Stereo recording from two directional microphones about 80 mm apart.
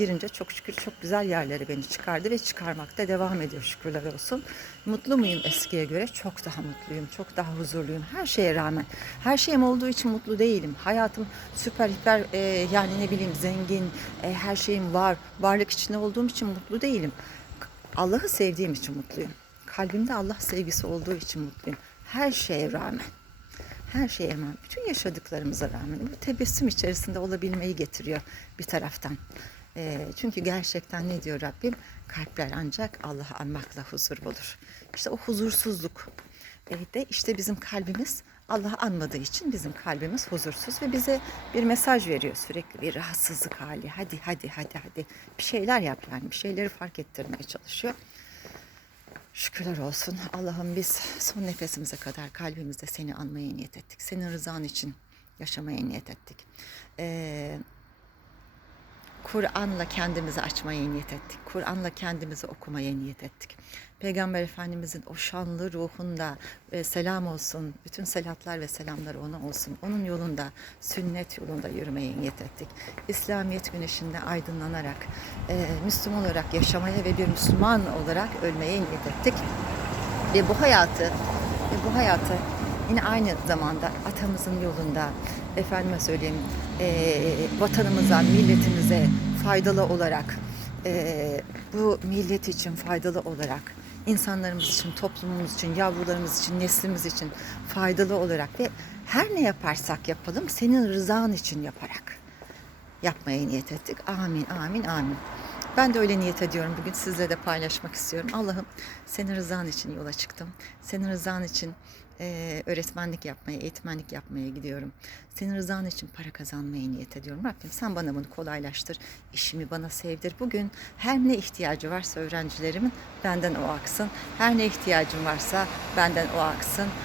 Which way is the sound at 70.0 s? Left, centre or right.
Left.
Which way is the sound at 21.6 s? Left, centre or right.
Left.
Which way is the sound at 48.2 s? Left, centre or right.
Left.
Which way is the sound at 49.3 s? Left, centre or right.
Left.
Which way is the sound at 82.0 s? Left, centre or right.
Left.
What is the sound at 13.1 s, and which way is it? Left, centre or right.
Speech, left.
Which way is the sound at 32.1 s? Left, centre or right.
Left.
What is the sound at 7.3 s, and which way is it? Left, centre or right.
Speech, left.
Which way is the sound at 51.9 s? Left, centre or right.
Left.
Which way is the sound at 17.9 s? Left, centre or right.
Left.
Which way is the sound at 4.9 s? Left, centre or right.
Left.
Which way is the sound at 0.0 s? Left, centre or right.
Left.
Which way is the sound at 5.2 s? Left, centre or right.
Left.